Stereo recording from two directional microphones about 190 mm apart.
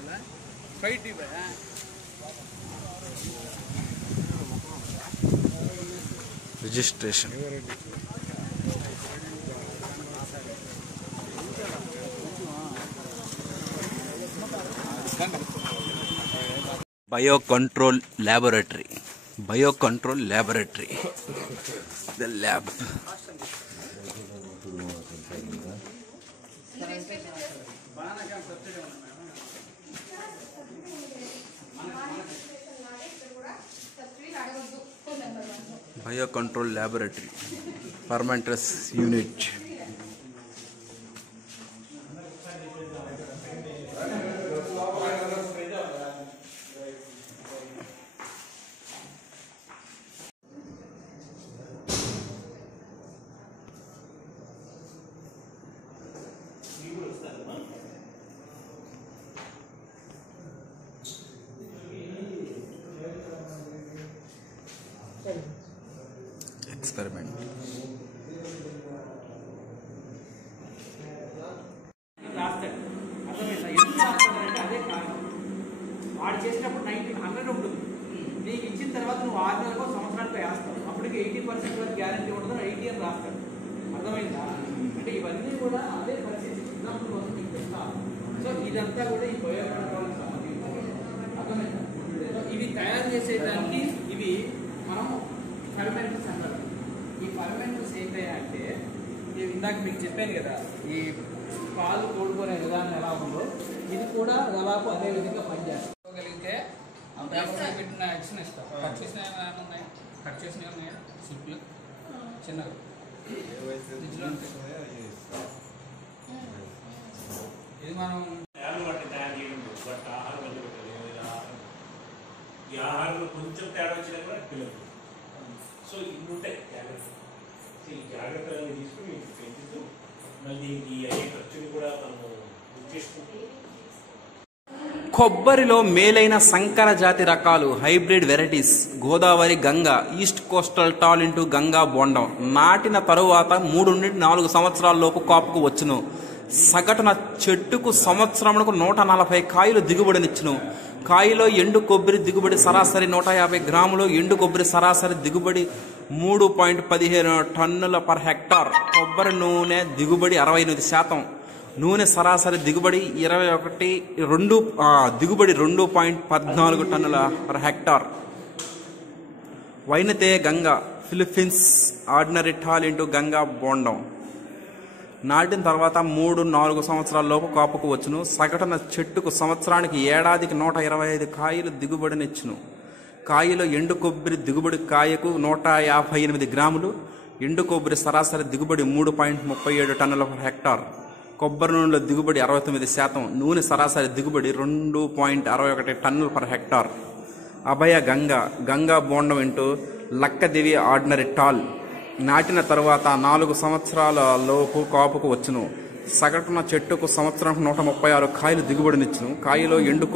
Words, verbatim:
fight registration biocontrol laboratory biocontrol laboratory the lab biocontrol laboratory fermenters unit experiment last time అర్థమైందా ఎందుకు రాస్తారంటే అదే కారణం వాడు చేసినప్పుడు నైంటీ హండ్రెడ్ ఉంటుంది నీకు ఇచ్చిన తర్వాత నువ్వు ఆరు నెలలకు సంవత్సరానికి వేస్తావు అప్పటికి ఎయిటీ పర్సెంట్ వరకు గ్యారంటీ ఉంటుంది ఎయిటీ అని రాస్తాడు అర్థమైందా అంటే ఇవన్నీ కూడా అదే పరిస్థితి ఎగ్జాంపుల్ కోసం మీకు చెప్తాను సో ఇదంతా కూడా ఈ బయోకంట్రోల్కి సంబంధించి అర్థమైందా ఇవి తయారు చేసేదానికి ఇవి మనం ఫర్మెంటర్స్ అంటారు ఈ ఫర్మెంటర్స్ ఏంటంటే నేను ఇందాక మీకు చెప్పాను కదా ఈ పాలు తోడుకునే విధానం ఎలా ఉందో ఇది కూడా దాదాపు అదే విధంగా పనిచేసుకోగలిగితే పెట్టిన యాక్షన్ ఇస్తారు కట్ చేసిన ఉన్నాయి కట్ చేసినవి ఉన్నాయా స్లిప్లు చిన్నగా ఇది మనం ఈ ఆహారంలో కొంచెం తేడా వచ్చినా కూడా పిల్లలు సో ఇన్ని ఉంటాయి జాగ్రత్త ఈ జాగ్రత్తలు తీసుకుని పెంచుతూ మళ్ళీ దీనికి అయ్యే ఖర్చుని కూడా మనము చేసుకుంటూ కొబ్బరిలో మేలైన సంకర జాతి రకాలు hybrid varieties Godavari Ganga east coastal tall into Ganga బోండం నాటిన తరువాత మూడు నుండి నాలుగు సంవత్సరాల లోపు కాపుకు వచ్చును సగటున చెట్టుకు సంవత్సరమునకు నూట నలభై కాయలు దిగుబడినిచ్చును కాయలో ఎండు కొబ్బరి దిగుబడి సరాసరి నూట యాభై గ్రాములు ఎండు కొబ్బరి సరాసరి దిగుబడి మూడు పాయింట్ పదిహేను టన్నుల పర్ హెక్టార్ కొబ్బరి నూనె దిగుబడి అరవై ఎనిమిది శాతం నూనె సరాసరి దిగుబడి ఇరవై ఒకటి రెండు దిగుబడి రెండు పాయింట్ పద్నాలుగు టన్నుల per hectare వైనతే Ganga Philippines ordinary tall into Ganga బోండం నాటిన తర్వాత మూడు నాలుగు సంవత్సరాల లోపు కాపుకు వచ్చును సగటున చెట్టుకు సంవత్సరానికి ఏడాదికి నూట ఇరవై ఐదు కాయలు దిగుబడినిచ్చును కాయలో ఎండు కొబ్బరి దిగుబడి కాయకు నూట యాభై ఎనిమిది గ్రాములు ఎండు కొబ్బరి సరాసరి దిగుబడి మూడు పాయింట్ ముప్పై ఏడు టన్నుల హెక్టార్ కొబ్బరి నూనెలో దిగుబడి అరవై తొమ్మిది శాతం నూనె సరాసరి దిగుబడి రెండు పాయింట్ అరవై ఒకటి టన్నుల పర్ హెక్టార్ అభయ Ganga Ganga బోండం into లక్కదివి ordinary tall నాటిన తరువాత నాలుగు సంవత్సరాల లోపు కాపుకు వచ్చును సగటున చెట్టుకు సంవత్సరం నూట ముప్పై ఆరు కాయలు దిగుబడినిచ్చును కాయలో ఎండు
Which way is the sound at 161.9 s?
15° left (ahead or behind).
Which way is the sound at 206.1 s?
10° left (ahead or behind).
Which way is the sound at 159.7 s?
20° left (ahead or behind).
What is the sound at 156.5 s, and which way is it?
A man's voice, 15° left (ahead or behind).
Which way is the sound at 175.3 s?
10° left (ahead or behind).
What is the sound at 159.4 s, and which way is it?
Music, 5° left (ahead or behind).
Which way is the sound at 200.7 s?
10° left (ahead or behind).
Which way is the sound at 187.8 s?
15° left (ahead or behind).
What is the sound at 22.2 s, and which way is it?
Speech, 15° right (ahead or behind).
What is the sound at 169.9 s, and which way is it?
A man's voice, 10° left (ahead or behind).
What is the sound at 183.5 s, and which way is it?
A man's voice, 10° left (ahead or behind).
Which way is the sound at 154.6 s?
25° left (ahead or behind).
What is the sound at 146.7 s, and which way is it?
A man's voice, 20° left (ahead or behind).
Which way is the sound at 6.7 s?
5° right (ahead or behind).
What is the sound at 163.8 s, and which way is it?
A man's voice, 15° left (ahead or behind).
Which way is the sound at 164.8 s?
25° left (ahead or behind).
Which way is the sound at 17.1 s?
10° right (ahead or behind).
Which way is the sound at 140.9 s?
15° left (ahead or behind).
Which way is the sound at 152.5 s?
15° left (ahead or behind).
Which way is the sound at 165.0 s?
10° left (ahead or behind).